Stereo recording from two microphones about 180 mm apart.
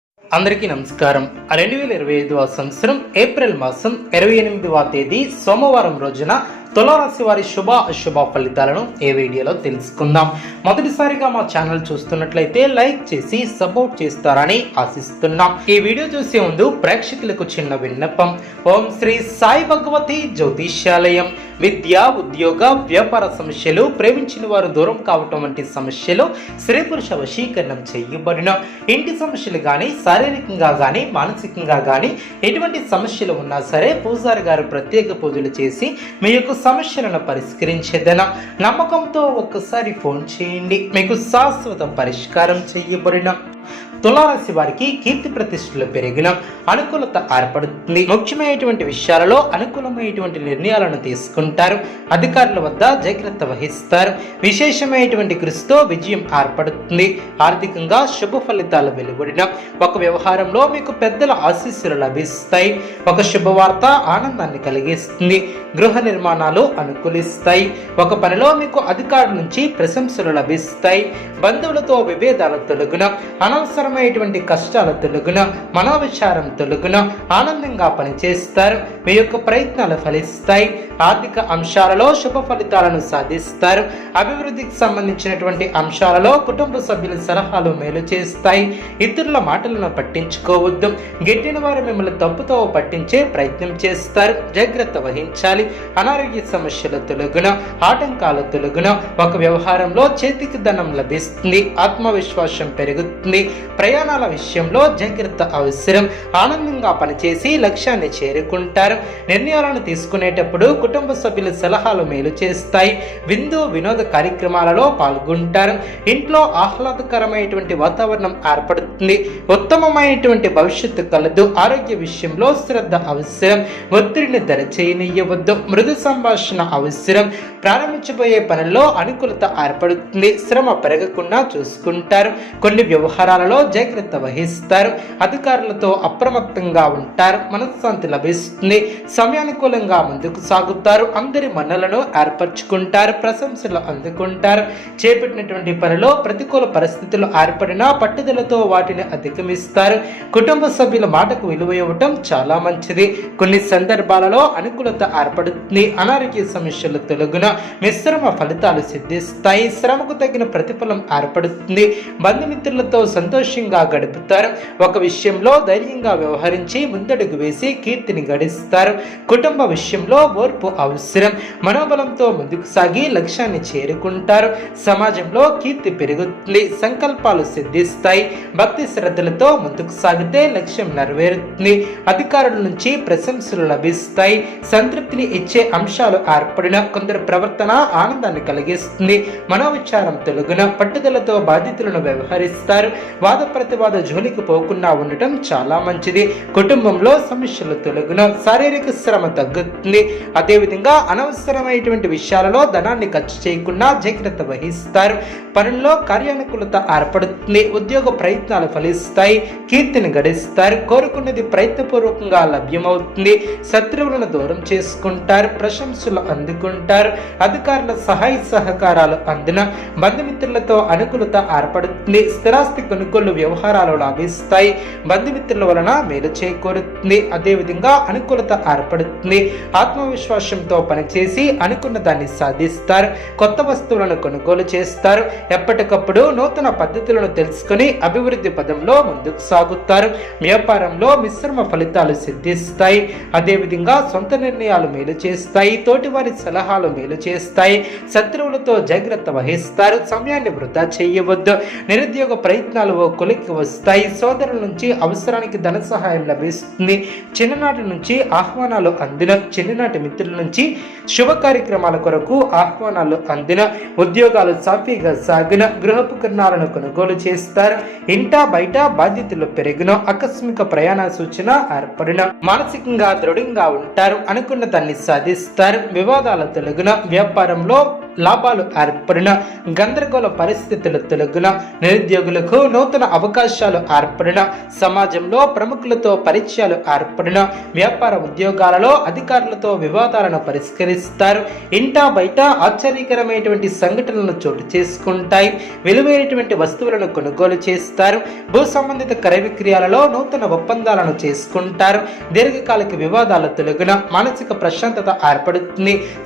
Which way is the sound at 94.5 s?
5° right (ahead or behind).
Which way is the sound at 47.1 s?
15° right (ahead or behind).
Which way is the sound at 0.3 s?
5° right (ahead or behind).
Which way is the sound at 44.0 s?
5° left (ahead or behind).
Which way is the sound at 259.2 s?
5° right (ahead or behind).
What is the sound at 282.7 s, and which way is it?
Speech, centre (ahead or behind).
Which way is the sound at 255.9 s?
20° right (ahead or behind).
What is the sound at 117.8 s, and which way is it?
Speech, 5° right (ahead or behind).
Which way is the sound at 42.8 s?
20° right (ahead or behind).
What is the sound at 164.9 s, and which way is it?
Speech, 5° left (ahead or behind).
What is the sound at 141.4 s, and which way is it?
Speech, centre (ahead or behind).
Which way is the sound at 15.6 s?
5° right (ahead or behind).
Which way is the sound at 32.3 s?
Centre (ahead or behind).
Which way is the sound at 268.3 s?
Centre (ahead or behind).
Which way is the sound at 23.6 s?
Centre (ahead or behind).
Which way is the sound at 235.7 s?
5° right (ahead or behind).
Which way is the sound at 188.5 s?
5° right (ahead or behind).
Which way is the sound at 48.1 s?
Centre (ahead or behind).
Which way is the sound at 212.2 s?
Centre (ahead or behind).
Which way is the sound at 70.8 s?
5° right (ahead or behind).